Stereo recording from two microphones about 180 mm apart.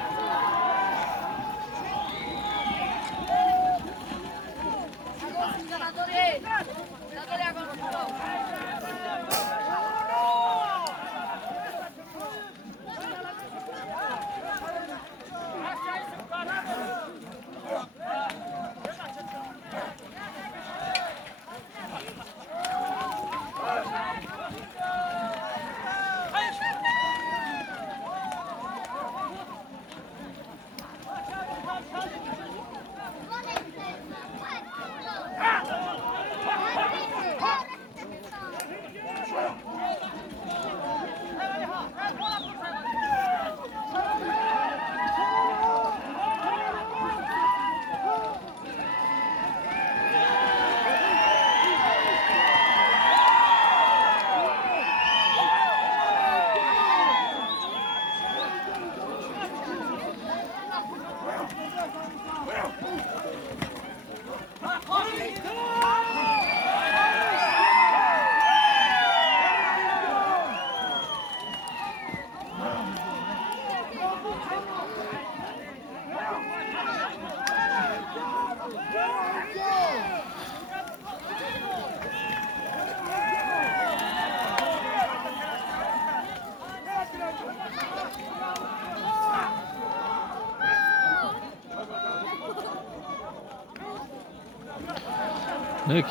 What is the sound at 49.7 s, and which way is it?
Crowd, 50° left (ahead or behind).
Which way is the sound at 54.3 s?
35° left (ahead or behind).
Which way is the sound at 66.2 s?
15° left (ahead or behind).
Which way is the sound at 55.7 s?
30° left (ahead or behind).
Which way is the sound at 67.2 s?
15° left (ahead or behind).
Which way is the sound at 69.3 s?
15° left (ahead or behind).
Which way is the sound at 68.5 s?
5° left (ahead or behind).